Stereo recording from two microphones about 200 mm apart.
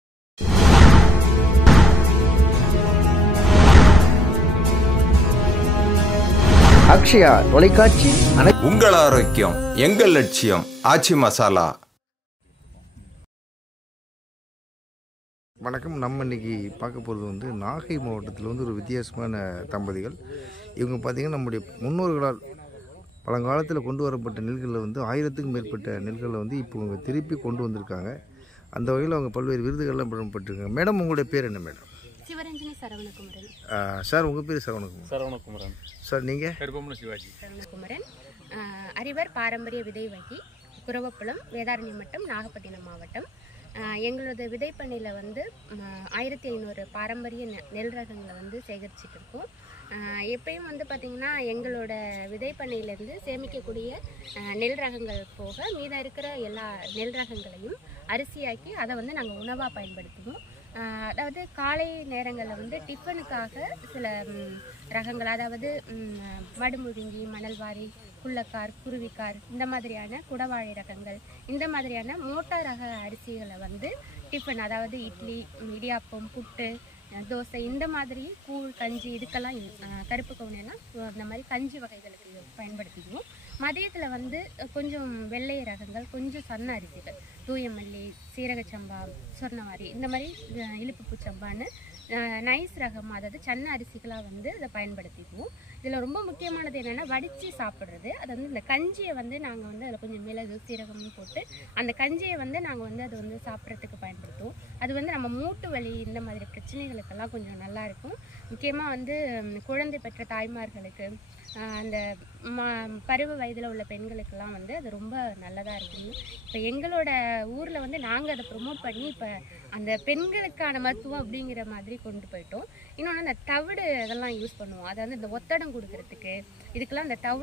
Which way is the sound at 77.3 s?
15° right (ahead or behind).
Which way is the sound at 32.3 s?
5° right (ahead or behind).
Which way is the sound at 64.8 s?
10° right (ahead or behind).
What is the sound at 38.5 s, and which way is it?
Speech, 10° right (ahead or behind).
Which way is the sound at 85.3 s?
10° right (ahead or behind).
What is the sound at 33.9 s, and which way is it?
Speech, 30° left (ahead or behind).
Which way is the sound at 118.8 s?
15° right (ahead or behind).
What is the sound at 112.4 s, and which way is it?
Speech, 15° right (ahead or behind).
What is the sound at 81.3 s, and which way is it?
Speech, 10° right (ahead or behind).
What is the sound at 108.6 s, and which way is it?
Speech, 15° right (ahead or behind).